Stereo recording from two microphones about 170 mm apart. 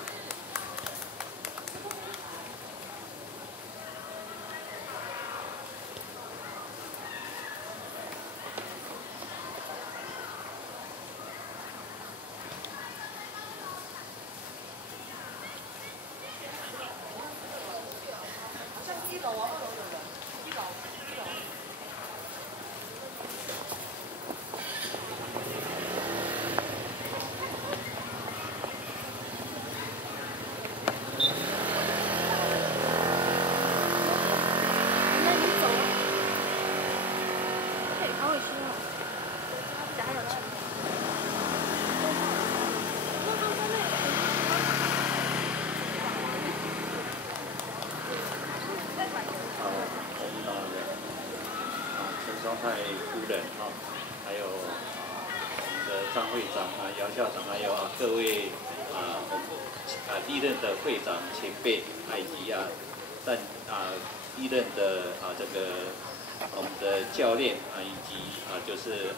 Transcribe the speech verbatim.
招太夫人哈、哦，还有我们的张会长啊、姚校长，还有啊各位啊我们啊历任的会长前辈，以及啊但啊历任的啊这个我们的教练啊，以及啊就是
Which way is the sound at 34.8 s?
10° right (ahead or behind).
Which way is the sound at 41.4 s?
25° right (ahead or behind).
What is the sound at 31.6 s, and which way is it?
Vehicle, 10° right (ahead or behind).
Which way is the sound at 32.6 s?
25° right (ahead or behind).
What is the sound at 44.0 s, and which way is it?
Vehicle, 25° right (ahead or behind).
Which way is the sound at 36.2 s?
30° right (ahead or behind).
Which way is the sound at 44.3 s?
15° right (ahead or behind).